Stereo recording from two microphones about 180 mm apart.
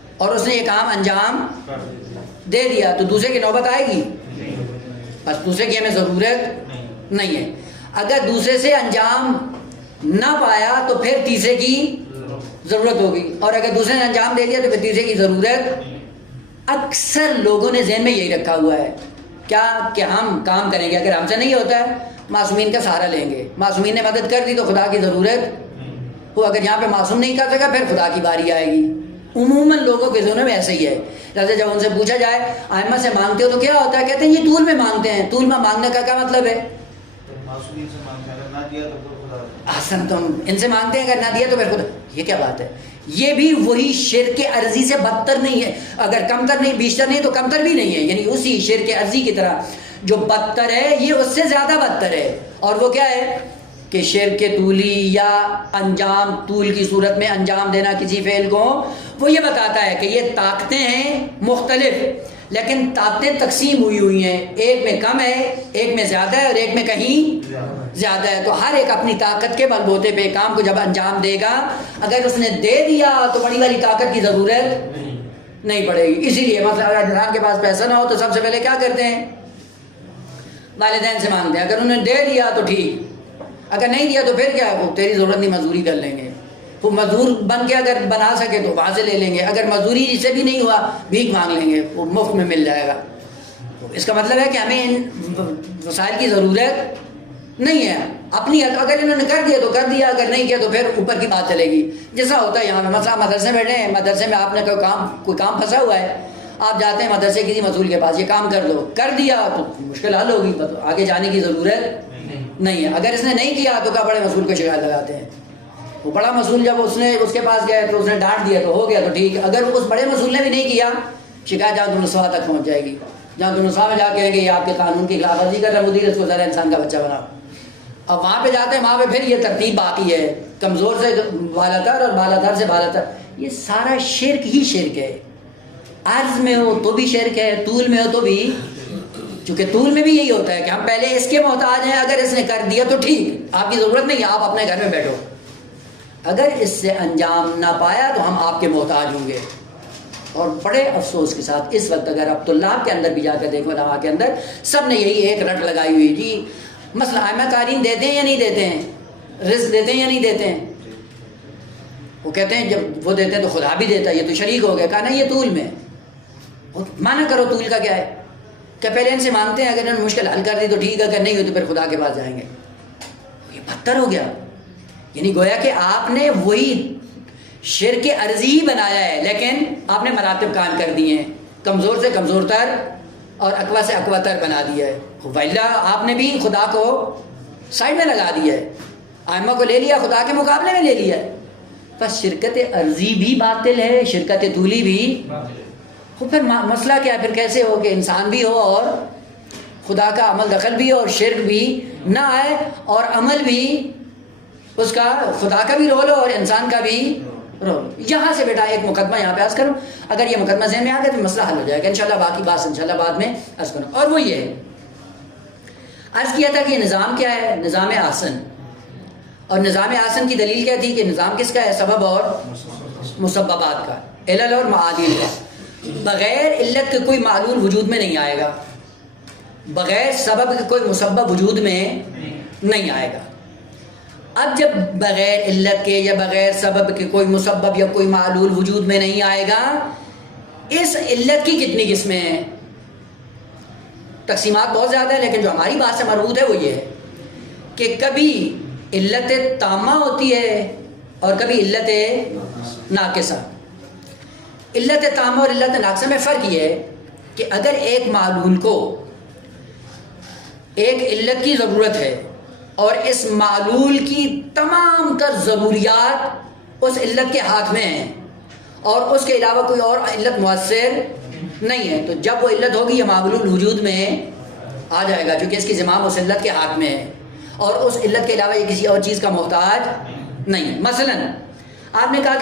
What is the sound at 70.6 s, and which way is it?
A man's voice, 55° left (ahead or behind).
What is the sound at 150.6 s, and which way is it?
A woman's voice, 55° left (ahead or behind).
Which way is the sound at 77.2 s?
60° left (ahead or behind).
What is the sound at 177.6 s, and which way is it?
A woman's voice, 60° left (ahead or behind).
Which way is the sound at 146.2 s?
60° left (ahead or behind).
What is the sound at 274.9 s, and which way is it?
A man's voice, 60° left (ahead or behind).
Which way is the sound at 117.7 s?
60° left (ahead or behind).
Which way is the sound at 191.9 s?
55° left (ahead or behind).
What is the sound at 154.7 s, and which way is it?
A woman's voice, 65° left (ahead or behind).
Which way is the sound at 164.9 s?
55° left (ahead or behind).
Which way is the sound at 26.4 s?
55° left (ahead or behind).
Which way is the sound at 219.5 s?
65° left (ahead or behind).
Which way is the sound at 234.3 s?
65° left (ahead or behind).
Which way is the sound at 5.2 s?
65° left (ahead or behind).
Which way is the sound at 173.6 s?
60° left (ahead or behind).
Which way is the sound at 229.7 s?
65° left (ahead or behind).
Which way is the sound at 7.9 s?
60° left (ahead or behind).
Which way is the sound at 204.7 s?
60° left (ahead or behind).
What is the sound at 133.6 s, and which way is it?
Speech, 55° left (ahead or behind).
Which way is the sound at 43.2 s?
60° left (ahead or behind).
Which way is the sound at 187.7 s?
60° left (ahead or behind).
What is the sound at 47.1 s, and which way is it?
A woman's voice, 60° left (ahead or behind).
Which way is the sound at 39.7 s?
60° left (ahead or behind).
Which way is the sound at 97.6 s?
60° left (ahead or behind).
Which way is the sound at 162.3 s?
65° left (ahead or behind).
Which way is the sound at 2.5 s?
60° left (ahead or behind).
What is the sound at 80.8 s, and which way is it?
A man's voice, 60° left (ahead or behind).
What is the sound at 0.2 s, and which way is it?
Speech, 65° left (ahead or behind).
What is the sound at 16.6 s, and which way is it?
Speech, 55° left (ahead or behind).